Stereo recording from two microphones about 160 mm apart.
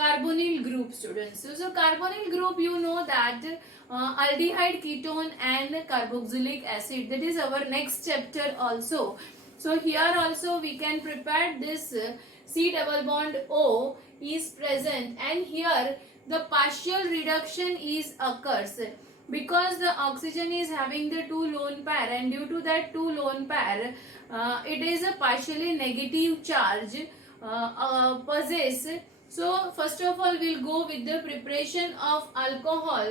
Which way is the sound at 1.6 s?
20° right (ahead or behind).